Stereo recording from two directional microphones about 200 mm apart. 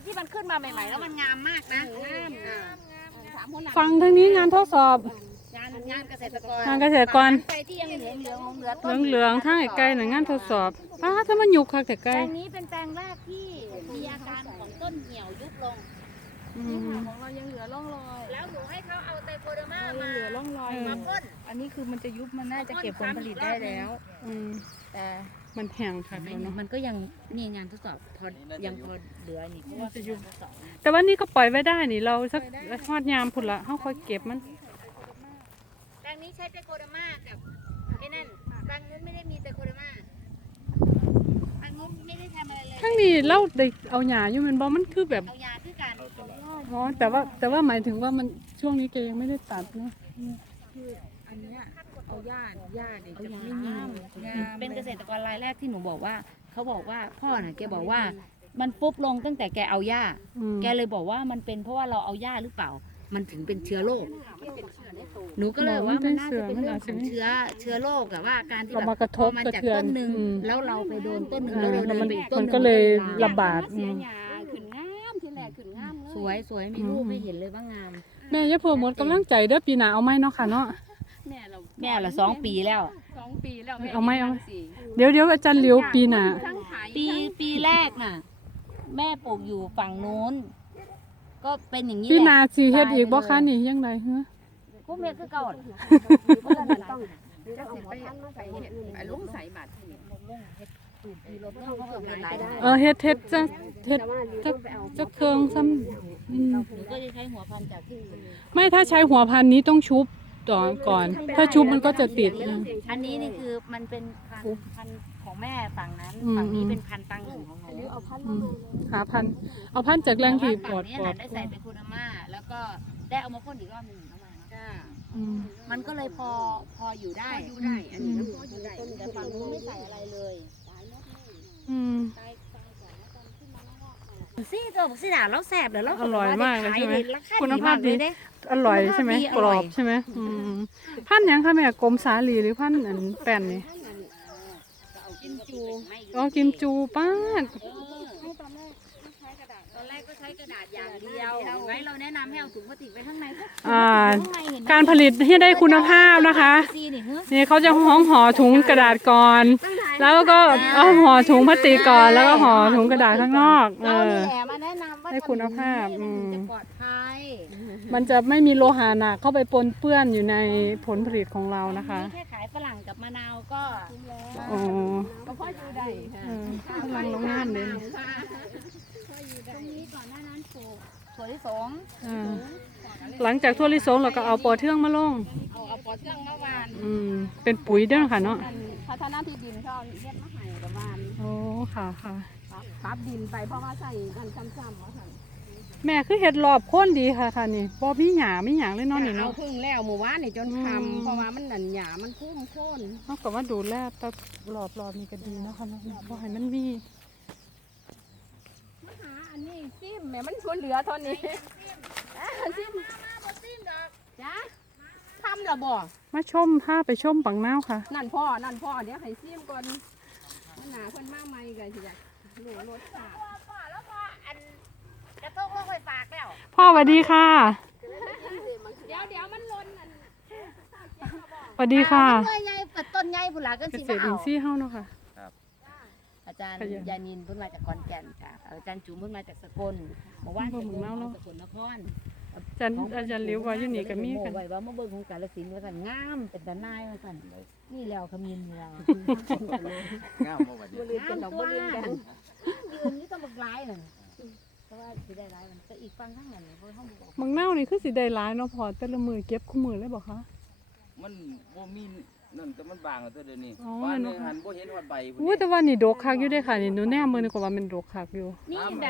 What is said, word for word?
ที่มันขึ้นมาใหม่ๆแล้วมันงามมากนะฟังทางนี้งานทดสอบงานงานเกษตรกรงานเกษตรกรไก่ที่ยังเหลืองเหลืองเหลืองเหลืองทั้งไก่หนึ่งงานทดสอบป้าถ้ามันยุบค่ะแต่ไก่แปลงนี้เป็นแปลงแรกที่มีอาการของต้นเหี่ยวยุบลงนี่ค่ะของเรายังเหลือร่องรอยแล้วหนูให้เขาเอาไตโคเดอร์มามาเหลือร่องรอยมาพ่นอันนี้คือมันจะยุบมันน่าจะเก็บผลผลิตได้แล้วแต่มันแห้งค่ะเนาะมันก็ยังนี่งานทดสอบพอยังพอเหลือนี่เพราะว่าจะยุบแต่ว่านี่ก็ปล่อยไว้ได้นี่เราสักทอดยามผุดละเขาค่อยเก็บมันแปลงนี้ใช้ไตโคเดอร์มากับไอ้นั่นแปลงนู้นไม่ได้มีไตโคเดอร์มาแปลงนู้นไม่ได้ทำอะไรเลยทั้งนี้เราได้เอาหญ้าอยู่มันบอกมันคือแบบเอาหญ้าคือการอ๋อแต่ว่าแต่ว่าหมายถึงว่ามันช่วงนี้แกยังไม่ได้ตัดเนาะคืออันนี้เอาหญ้าหญ้าเดี๋ยวจะไม่งามเป็นเกษตรกรรายแรกที่หนูบอกว่าเขาบอกว่าพ่อน่ะแกบอกว่ามันปุ๊บลงตั้งแต่แกเอาหญ้าแกเลยบอกว่ามันเป็นเพราะว่าเราเอาหญ้าหรือเปล่ามันถึงเป็นเชื้อโรคหนูก็เลยว่ามันน่าจะเป็นเรื่องของเชื้อเชื้อโรคแต่ว่าการที่แบบพอมันจากต้นหนึ่งแล้วเราไปโดนต้นหนึ่งแล้วเราเดินไปอีกต้นหนึ่งมันก็เลยระบาดสวยสวยมีรูปให้เห็นเลยว่างามแม่ยะโพหมดกำลังใจเด้อปีหน้าเอาไหมเนาะค่ะเนาะแม่เราแม่ละสองปีแล้วสองปีแล้วเอาไหมเอาเดี๋ยวเดี๋ยวอาจารย์เหลียวปีหน้าปีปีแรกน่ะแม่ปลูกอยู่ฝั่งโน้นก็เป็นอย่างนี้ปีหน้าสีเฮ็ดอีกบ่คะนี่ยังไงฮะพวกแม่คือเก่าเพราะฉะนั้นต้องจะสิไปไปเฮ็ดไปลุงใส่บาตรเออเฮ็ดเฮ็ดจะเฮ็ดจะจะเครื่องซ้ำหนูก็จะใช้หัวพันจากที่ไม่ถ้าใช้หัวพันนี้ต้องชุบต่อก่อนถ้าชุบมันก็จะติดอันนี้นี่คือมันเป็นพันพันของแม่ฝั่งนั้นฝั่งนี้เป็นพันตังหนึ่งของหนูเอาพันหาพันเอาพันจากแรงที่ปลอดปลอดได้ใส่เป็นคูนาม่าแล้วก็ได้เอามาพ่นอีกรอบหนึ่งเข้ามามันก็เลยพอพออยู่ได้อยู่ได้อันนี้ก็พออยู่ได้แต่ฝั่งนู้นไม่ใส่อะไรเลยอืมซี่ตัวบอกซี่ด่าเราแสบเลยเราอร่อยมากเลยใช่ไหมคุณภาพดีอร่อยใช่ไหมกรอบใช่ไหมพันยังค่ะแม่กลมสาลีหรือพันอันแป้นนี่กิมจูอ๋อกิมจูป้าตอนแรกใช้กระดาษตอนแรกก็ใช้กระดาษอย่างเดียวไว้เราแนะนำให้เอาถุงพลาสติกไปข้างในการผลิตให้ได้คุณภาพนะคะนี่เขาจะห้องห่อถุงกระดาษก่อนแล้วก็เอาห่อถุงพลาสติกก่อนแล้วก็ห่อถุงกระดาษข้างนอกเออได้คุณภาพปลอดภัยมันจะไม่มีโลหะหนักเข้าไปปนเปื้อนอยู่ในผลผลิตของเรานะคะแค่ขายฝรั่งกับมะนาวก็อ๋อก็พออยู่ได้ค่ะฝรั่งโรงงานเลยตรงนี้ก่อนหน้านั้นปลูกถั่วลิสงหลังจากถั่วลิสงเราก็เอาปอเทืองมาลงเอาเอาปอเทืองมาหว่านอืมเป็นปุ๋ยด้วยค่ะเนาะพัฒนาที่ดินเขาเรียกมาให้กับหว่านโอ้ค่ะค่ะปรับดินไปเพราะว่าใส่กันซ้ำๆว่าค่ะแม่คือเห็ดรอบโค่นดีค่ะค่ะนี่บ่มีหญ้ามีหยังเลยเนาะนี่เนาะเอาพึ่งแล้วหมู่บ้านนี่จนคำเพราะว่ามันนั่นหญ้ามันคุ้มโค่นเท่ากับว่าดูแลแต่รอบๆนี่ก็ดีนะคะเพราะให้มันมีมาหาอันนี้ซิมแม่มันชวนเหลือเท่านี้ซิมมาบ่ซิมดอกจ้ะทำละบ่มาชมพาไปชมปังนาวค่ะนั่นพ่อนั่นพ่อเดี๋ยวให้ซิมก่อนมันหนาเพิ่นมาใหม่ก็สิอยากรู้รสชาติพ่อแล้วพ่ออันจะต้องลงไปฝากแล้วพ่อสวัสดีค่ะเดี๋ยวเดี๋ยวมันล้นอันสวัสดีค่ะใหญ่ๆกับต้นใหญ่พุ่นล่ะก็สิมาเอาเกษตรอินทรีย์เฮาเนาะค่ะครับอาจารย์ยานินเพิ่นมาจากขอนแก่นค่ะอาจารย์จุ๋มเพิ่นมาจากสกลบอกว่าจากสกลนครอาจารย์อาจารย์เลี้ยวว่าอยู่นี่ก็มีกันไว้ว่ามาเบิ่งของกาฬสินธุ์ว่าซั่นงามเป็นตาหน้ายว่าซั่นนี่แล้วขมิ้นนี่แล้วงามบ่ว่าดีบ่เป็นดอกบ่ลืมกันยืนนี่ต้องบักหลายนั่นเพราะว่าสิได้หลายมันแต่อีกฝั่งข้างนั้นเพราะเฮาบ่มังนาวนี่คือสิได้หลายเนาะพอแต่ละมื้อเก็บคู่มื้อเลยบ่คะมันบ่มีนั่นแต่มันบางแล้วเดี๋ยวนี้ว่านี่หันบ่เห็นฮอดใบพุ่นโอ้แต่ว่านี่ดกคักอยู่เด้ค่ะนี่หนูแนมมื้อนี่ก็ว่ามันดกคักอยู่นี่แบบ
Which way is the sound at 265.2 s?
10° left (ahead or behind).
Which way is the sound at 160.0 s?
5° left (ahead or behind).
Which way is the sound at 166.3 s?
50° right (ahead or behind).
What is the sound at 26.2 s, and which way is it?
Speech, 50° right (ahead or behind).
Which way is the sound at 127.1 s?
45° right (ahead or behind).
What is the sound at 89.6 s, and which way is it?
Speech, 25° right (ahead or behind).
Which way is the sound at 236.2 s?
20° left (ahead or behind).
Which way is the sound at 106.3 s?
50° right (ahead or behind).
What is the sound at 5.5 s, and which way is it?
Speech, 45° right (ahead or behind).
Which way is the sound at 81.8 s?
35° right (ahead or behind).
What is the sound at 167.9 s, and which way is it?
Speech, 20° right (ahead or behind).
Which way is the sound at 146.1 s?
Centre (ahead or behind).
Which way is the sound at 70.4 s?
50° right (ahead or behind).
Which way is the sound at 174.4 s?
5° right (ahead or behind).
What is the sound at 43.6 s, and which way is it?
Speech, 15° right (ahead or behind).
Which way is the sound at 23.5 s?
50° left (ahead or behind).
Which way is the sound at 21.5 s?
40° left (ahead or behind).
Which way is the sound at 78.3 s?
25° right (ahead or behind).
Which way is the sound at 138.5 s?
10° right (ahead or behind).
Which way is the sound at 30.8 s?
10° left (ahead or behind).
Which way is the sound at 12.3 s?
10° right (ahead or behind).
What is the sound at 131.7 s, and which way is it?
Speech, 5° right (ahead or behind).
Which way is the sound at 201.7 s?
50° right (ahead or behind).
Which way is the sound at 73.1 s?
30° right (ahead or behind).